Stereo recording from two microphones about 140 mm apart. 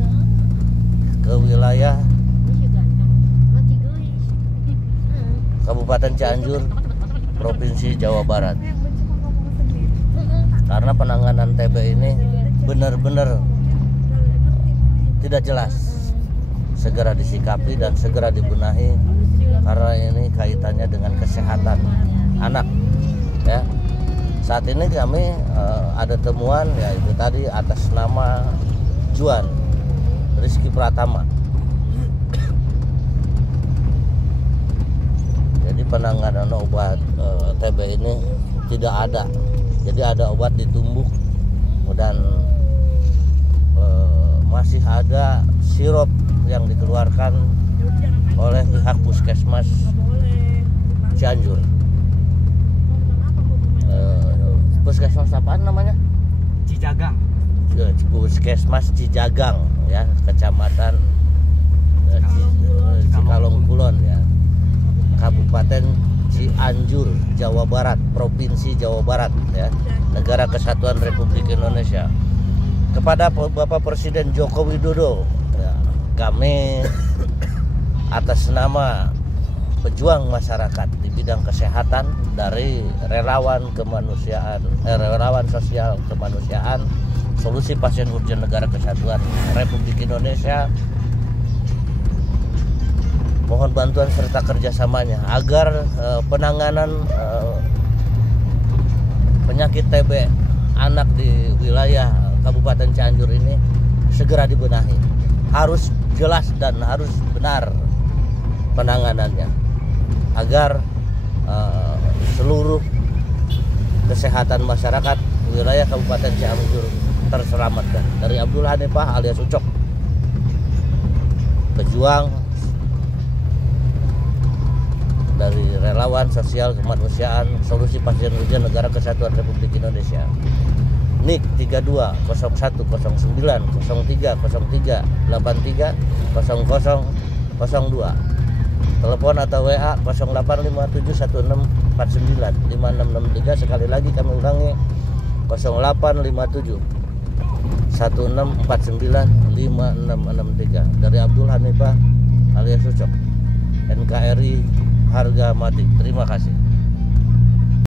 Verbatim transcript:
ke wilayah Kabupaten Cianjur, Provinsi Jawa Barat. Karena penanganan T B ini benar-benar tidak jelas. Segera disikapi dan segera dibenahi karena ini kaitannya dengan kesehatan anak ya. Saat ini kami uh, ada temuan yaitu tadi atas nama Juan Rizky Pratama. Jadi penanganan obat uh, T B ini tidak ada. Jadi ada obat ditumbuk dan uh, masih ada sirup yang dikeluarkan oleh pihak puskesmas Cianjur. Uh, puskesmas apaan namanya? Cijagang. Puskesmas Cijagang ya, Kecamatan uh, Cikalong Kulon ya, Kabupaten Cianjur, Jawa Barat, Provinsi Jawa Barat ya, Negara Kesatuan Republik Indonesia. Kepada Bapak Presiden Joko Widodo ya, kami atas nama pejuang masyarakat di bidang kesehatan dari relawan kemanusiaan, eh, relawan sosial kemanusiaan, Solusi Pasien Urgen Negara Kesatuan Republik Indonesia, mohon bantuan serta kerjasamanya agar eh, penanganan eh, penyakit T B anak di wilayah Kabupaten Cianjur ini segera dibenahi. Harus jelas dan harus benar penanganannya agar uh, seluruh kesehatan masyarakat wilayah Kabupaten Cianjur terselamatkan. Dari Abdul Hanifah alias Ucok, pejuang dari relawan sosial kemanusiaan Solusi Pasien Urgen Negara Kesatuan Republik Indonesia. N I K tiga dua nol satu nol sembilan nol tiga nol tiga delapan tiga nol nol nol dua. Telepon atau W A nol delapan lima tujuh satu enam empat sembilan lima enam enam tiga. Sekali lagi kami ulangi nol delapan lima tujuh satu enam empat sembilan lima enam enam tiga. Dari Abdul Hanifah alias Ucok, N K R I harga mati. Terima kasih.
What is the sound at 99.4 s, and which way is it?
Speech, 20° left (ahead or behind).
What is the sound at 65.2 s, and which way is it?
Speech, 20° left (ahead or behind).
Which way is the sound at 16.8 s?
20° left (ahead or behind).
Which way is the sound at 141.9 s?
20° left (ahead or behind).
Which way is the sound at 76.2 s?
20° left (ahead or behind).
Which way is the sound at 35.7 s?
25° left (ahead or behind).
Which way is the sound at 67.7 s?
25° left (ahead or behind).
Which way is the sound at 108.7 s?
20° left (ahead or behind).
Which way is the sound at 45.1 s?
25° left (ahead or behind).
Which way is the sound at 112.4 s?
25° left (ahead or behind).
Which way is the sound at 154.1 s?
25° left (ahead or behind).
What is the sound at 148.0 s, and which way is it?
Speech, 25° left (ahead or behind).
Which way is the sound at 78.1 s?
20° left (ahead or behind).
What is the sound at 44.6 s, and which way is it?
Speech, 25° left (ahead or behind).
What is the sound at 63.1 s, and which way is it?
Speech, 20° left (ahead or behind).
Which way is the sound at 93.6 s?
20° left (ahead or behind).